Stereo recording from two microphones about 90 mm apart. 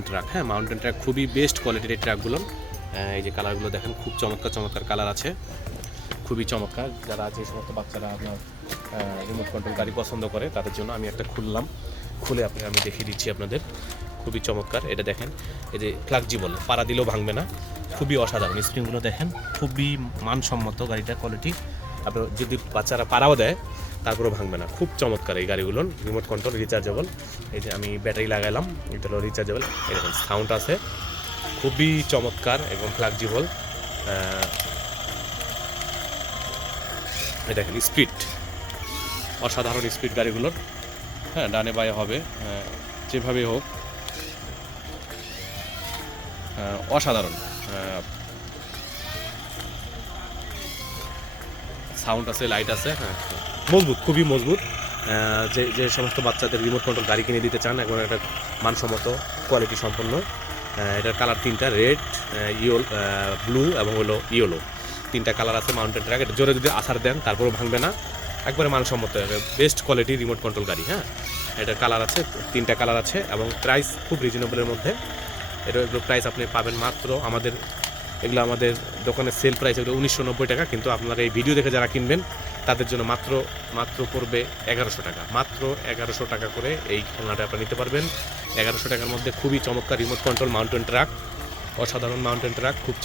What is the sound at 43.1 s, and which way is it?
Speech, 5° right (ahead or behind).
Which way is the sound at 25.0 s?
10° left (ahead or behind).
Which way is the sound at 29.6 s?
45° left (ahead or behind).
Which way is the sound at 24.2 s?
30° left (ahead or behind).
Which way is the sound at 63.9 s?
5° left (ahead or behind).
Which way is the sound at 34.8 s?
90° left.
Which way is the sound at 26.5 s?
30° left (ahead or behind).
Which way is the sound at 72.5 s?
15° left (ahead or behind).